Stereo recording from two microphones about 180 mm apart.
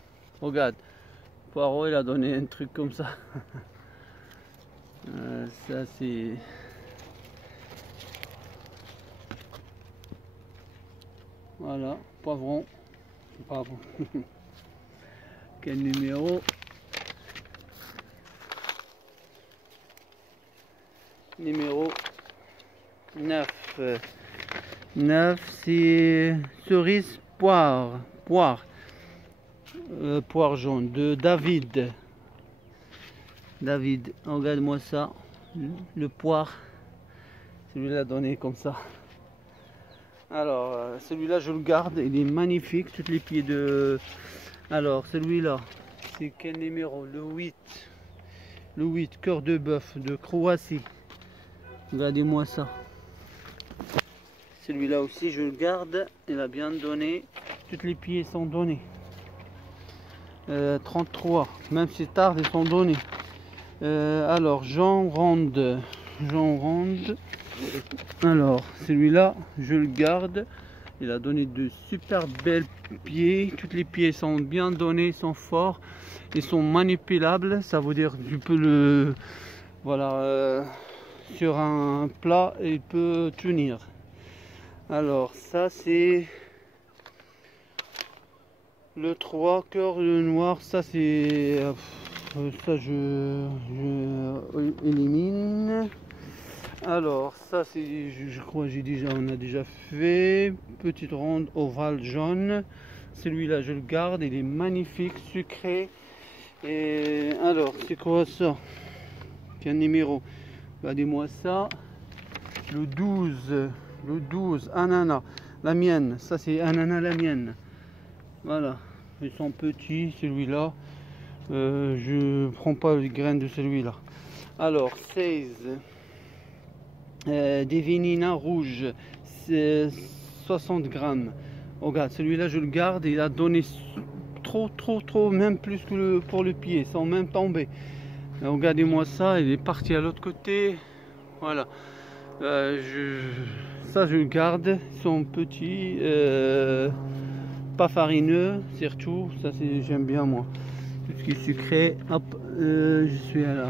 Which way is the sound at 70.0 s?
5° left (ahead or behind).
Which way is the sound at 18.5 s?
25° left (ahead or behind).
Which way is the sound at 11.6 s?
10° left (ahead or behind).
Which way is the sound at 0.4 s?
Centre (ahead or behind).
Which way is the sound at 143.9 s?
10° right (ahead or behind).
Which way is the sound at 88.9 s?
5° right (ahead or behind).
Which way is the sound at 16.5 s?
Centre (ahead or behind).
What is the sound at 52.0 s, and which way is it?
Speech, 20° right (ahead or behind).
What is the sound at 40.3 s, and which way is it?
Speech, 10° left (ahead or behind).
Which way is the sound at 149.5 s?
10° left (ahead or behind).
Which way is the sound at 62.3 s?
25° right (ahead or behind).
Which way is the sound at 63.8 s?
5° right (ahead or behind).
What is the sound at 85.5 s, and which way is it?
Speech, 15° left (ahead or behind).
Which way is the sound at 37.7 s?
15° left (ahead or behind).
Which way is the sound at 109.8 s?
Centre (ahead or behind).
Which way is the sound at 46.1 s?
5° left (ahead or behind).